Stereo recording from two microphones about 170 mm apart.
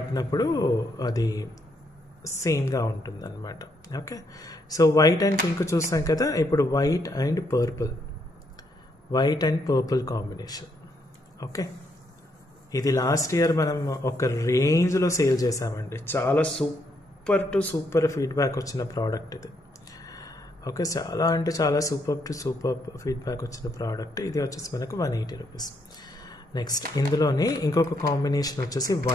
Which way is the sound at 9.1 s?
25° left (ahead or behind).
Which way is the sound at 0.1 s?
25° left (ahead or behind).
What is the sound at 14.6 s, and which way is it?
Speech, 20° left (ahead or behind).